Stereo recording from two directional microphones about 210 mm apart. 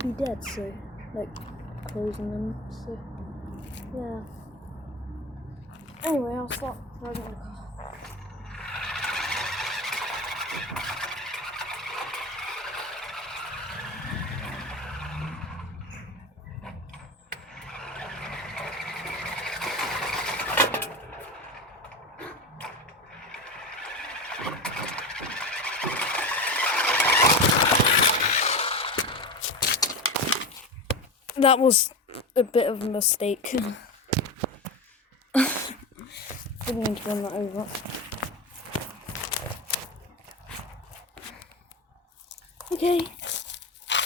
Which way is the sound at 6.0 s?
60° left (ahead or behind).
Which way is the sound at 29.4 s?
80° left.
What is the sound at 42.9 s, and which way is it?
Crumpling, 55° left (ahead or behind).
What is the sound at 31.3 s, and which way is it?
A woman's voice, 25° left (ahead or behind).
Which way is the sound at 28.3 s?
30° left (ahead or behind).